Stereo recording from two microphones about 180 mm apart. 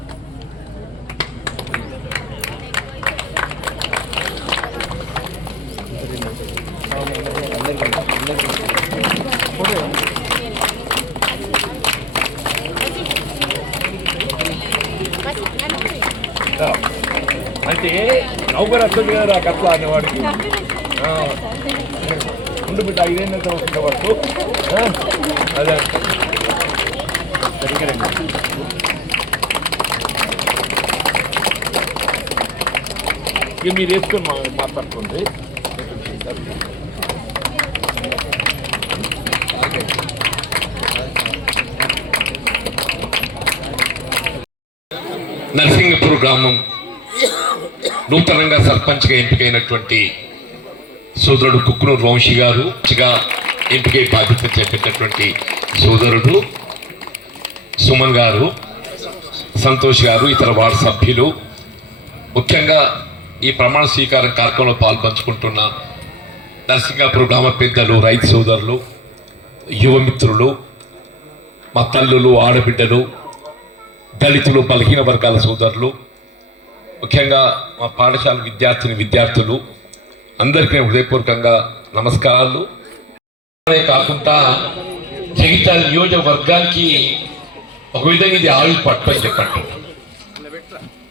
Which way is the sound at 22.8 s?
30° right (ahead or behind).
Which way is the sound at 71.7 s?
40° right (ahead or behind).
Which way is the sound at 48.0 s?
50° right (ahead or behind).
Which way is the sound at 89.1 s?
30° right (ahead or behind).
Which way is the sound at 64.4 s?
45° right (ahead or behind).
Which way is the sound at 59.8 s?
80° right.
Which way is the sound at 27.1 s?
20° right (ahead or behind).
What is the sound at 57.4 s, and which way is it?
Computer keyboard, 45° right (ahead or behind).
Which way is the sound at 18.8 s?
30° right (ahead or behind).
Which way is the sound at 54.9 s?
45° right (ahead or behind).